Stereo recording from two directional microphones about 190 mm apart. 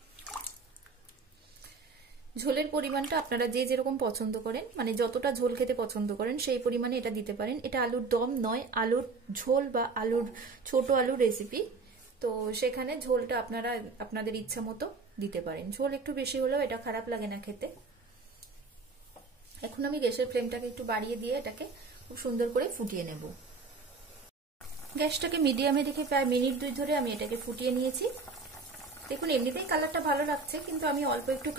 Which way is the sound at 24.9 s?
60° right (ahead or behind).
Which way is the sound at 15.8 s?
60° right (ahead or behind).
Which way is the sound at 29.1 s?
55° right (ahead or behind).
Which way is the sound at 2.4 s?
55° right (ahead or behind).